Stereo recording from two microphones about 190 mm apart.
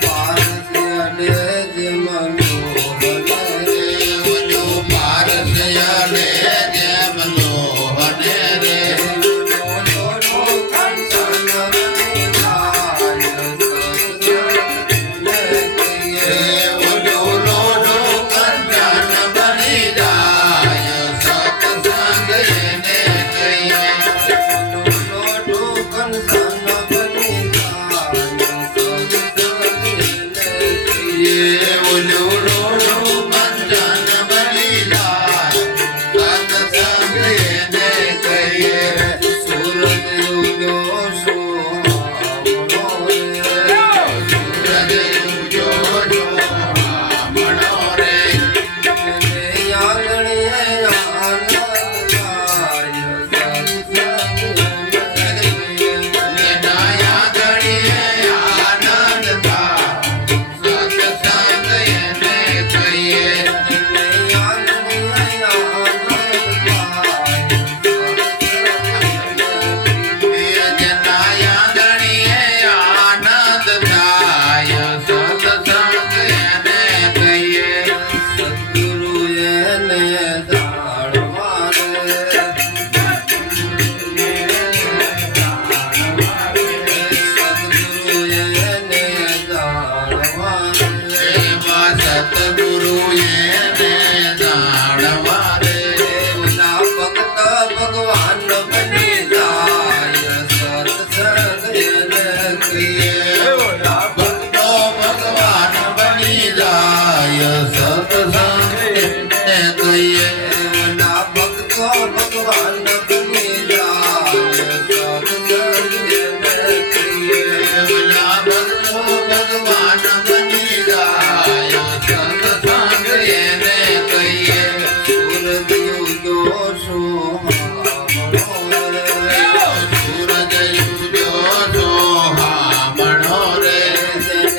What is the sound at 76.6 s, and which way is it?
Music, 60° left (ahead or behind).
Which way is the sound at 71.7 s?
60° left (ahead or behind).